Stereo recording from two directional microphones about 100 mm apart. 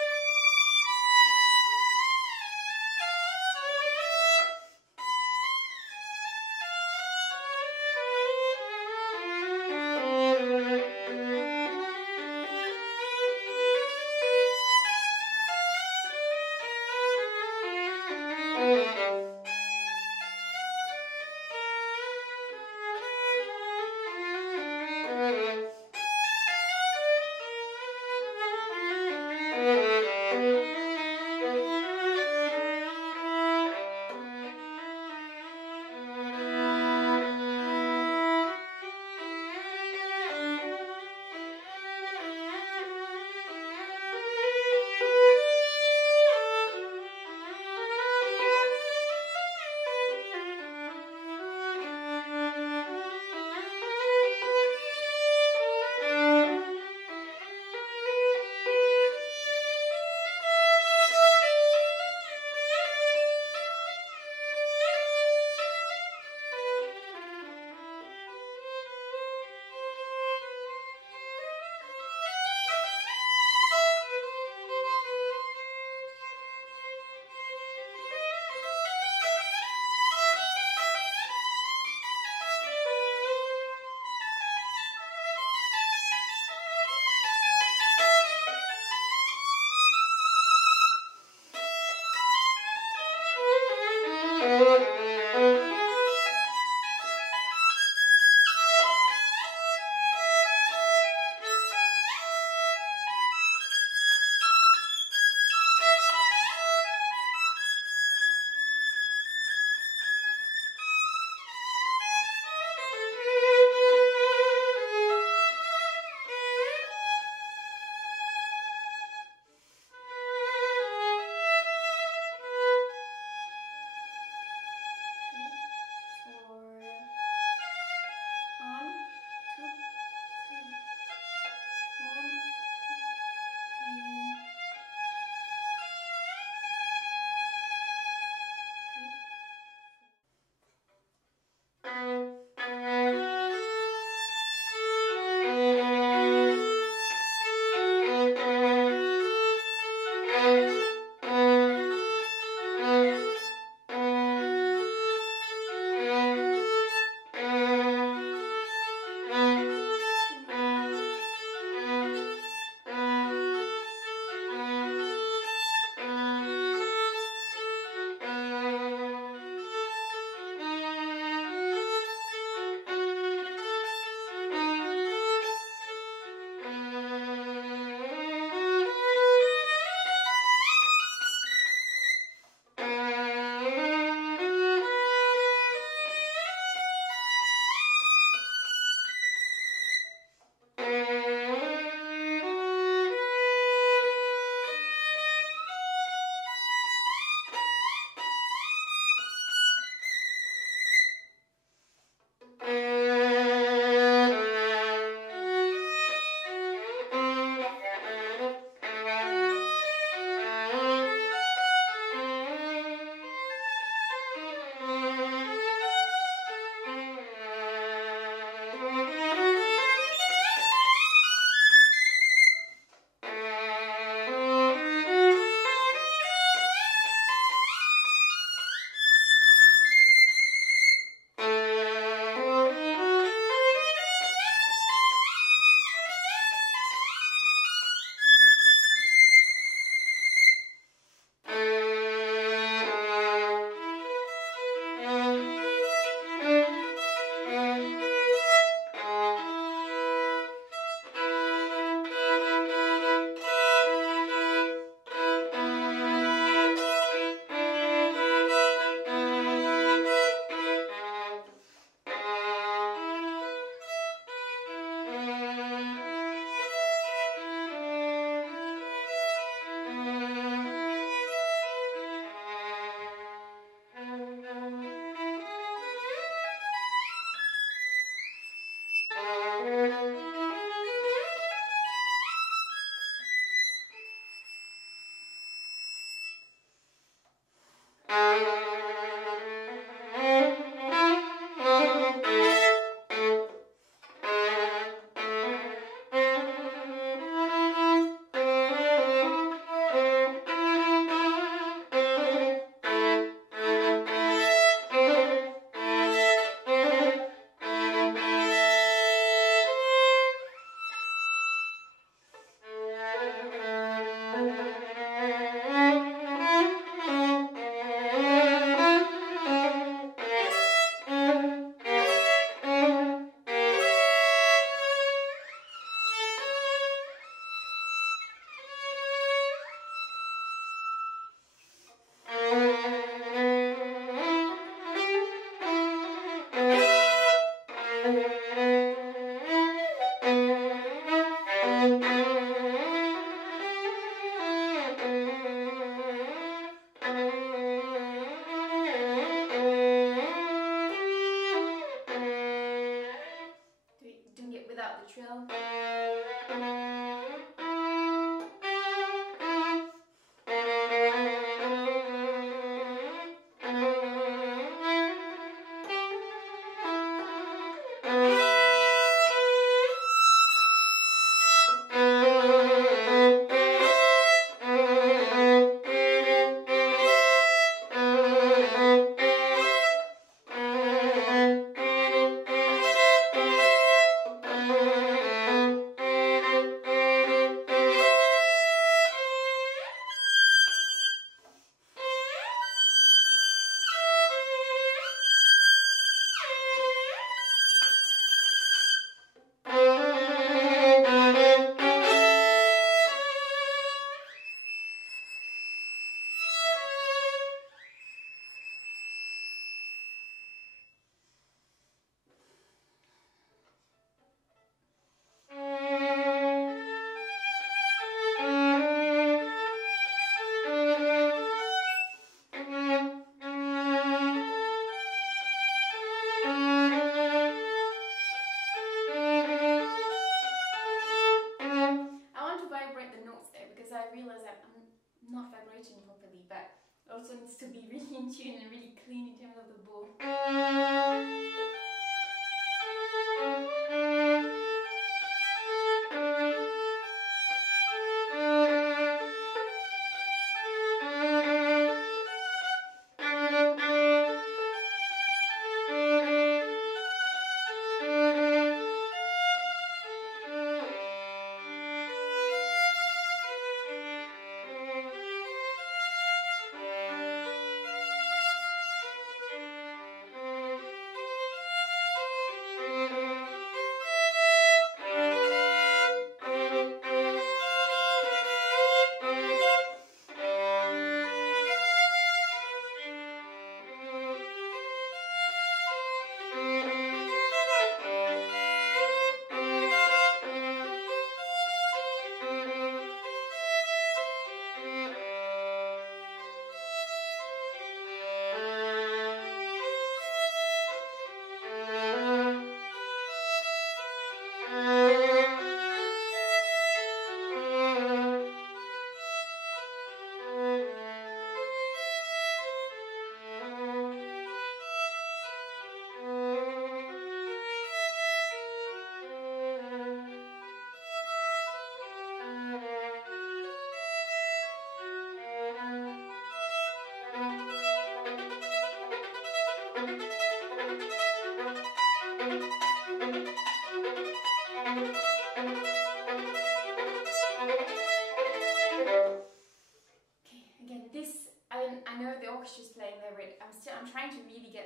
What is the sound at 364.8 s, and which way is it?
Music, 5° right (ahead or behind).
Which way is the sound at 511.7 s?
5° left (ahead or behind).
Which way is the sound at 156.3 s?
10° left (ahead or behind).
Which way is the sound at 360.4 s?
5° right (ahead or behind).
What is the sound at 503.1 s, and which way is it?
Violin, centre (ahead or behind).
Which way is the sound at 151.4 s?
5° right (ahead or behind).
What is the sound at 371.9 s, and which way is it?
Violin, 10° right (ahead or behind).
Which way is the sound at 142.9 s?
Centre (ahead or behind).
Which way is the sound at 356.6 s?
10° right (ahead or behind).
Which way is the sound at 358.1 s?
5° right (ahead or behind).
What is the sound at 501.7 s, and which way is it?
Music, 5° right (ahead or behind).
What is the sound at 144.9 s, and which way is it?
Violin, centre (ahead or behind).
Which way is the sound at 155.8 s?
Centre (ahead or behind).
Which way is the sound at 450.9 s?
5° right (ahead or behind).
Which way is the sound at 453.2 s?
10° right (ahead or behind).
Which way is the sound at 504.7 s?
10° right (ahead or behind).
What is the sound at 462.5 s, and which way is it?
Violin, centre (ahead or behind).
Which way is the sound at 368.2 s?
Centre (ahead or behind).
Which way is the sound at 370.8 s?
55° left (ahead or behind).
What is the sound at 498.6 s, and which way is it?
Violin, 10° right (ahead or behind).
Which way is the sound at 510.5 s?
5° right (ahead or behind).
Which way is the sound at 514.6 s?
5° right (ahead or behind).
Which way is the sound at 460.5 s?
5° right (ahead or behind).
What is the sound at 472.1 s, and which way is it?
Violin, 5° right (ahead or behind).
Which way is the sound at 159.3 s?
10° right (ahead or behind).